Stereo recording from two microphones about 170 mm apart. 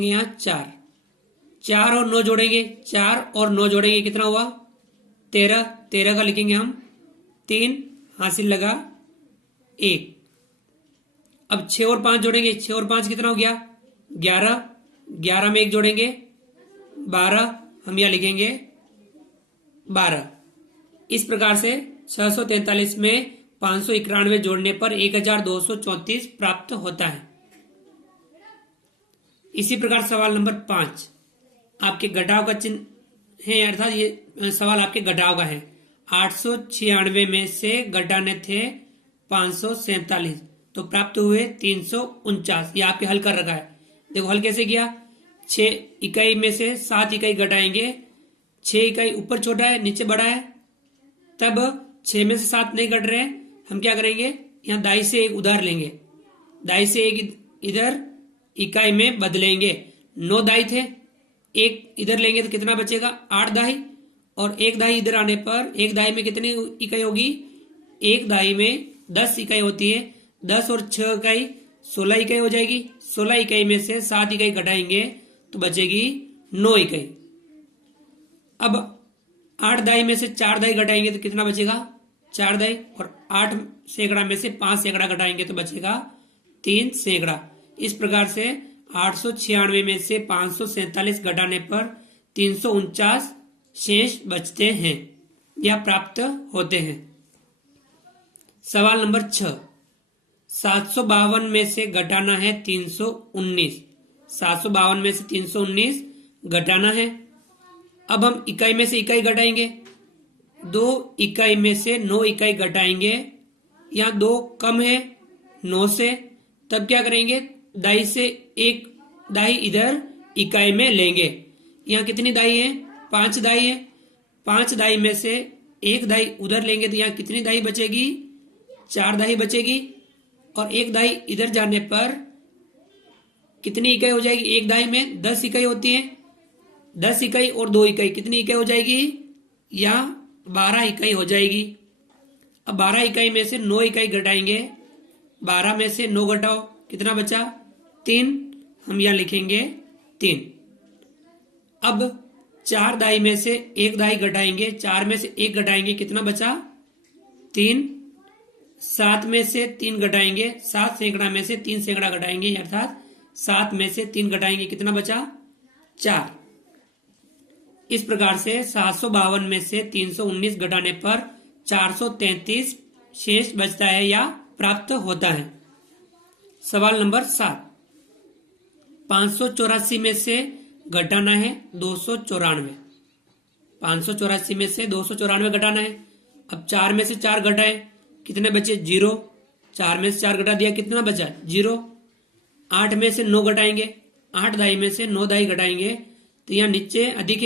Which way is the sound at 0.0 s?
40° left (ahead or behind).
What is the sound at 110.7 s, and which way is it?
Speech, 40° left (ahead or behind).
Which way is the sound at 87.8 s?
40° left (ahead or behind).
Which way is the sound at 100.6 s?
40° left (ahead or behind).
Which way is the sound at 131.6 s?
40° left (ahead or behind).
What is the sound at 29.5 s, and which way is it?
Speech, 40° left (ahead or behind).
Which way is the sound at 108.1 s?
40° left (ahead or behind).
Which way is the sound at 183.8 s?
40° left (ahead or behind).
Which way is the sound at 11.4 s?
35° left (ahead or behind).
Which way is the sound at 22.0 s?
30° left (ahead or behind).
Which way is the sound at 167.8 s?
40° left (ahead or behind).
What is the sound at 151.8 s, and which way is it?
Speech, 40° left (ahead or behind).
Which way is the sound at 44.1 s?
40° left (ahead or behind).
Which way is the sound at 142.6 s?
45° left (ahead or behind).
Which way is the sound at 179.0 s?
40° left (ahead or behind).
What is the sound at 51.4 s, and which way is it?
Speech, 40° left (ahead or behind).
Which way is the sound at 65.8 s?
40° left (ahead or behind).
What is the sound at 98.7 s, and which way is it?
Speech, 40° left (ahead or behind).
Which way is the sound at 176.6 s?
35° left (ahead or behind).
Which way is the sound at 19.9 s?
45° left (ahead or behind).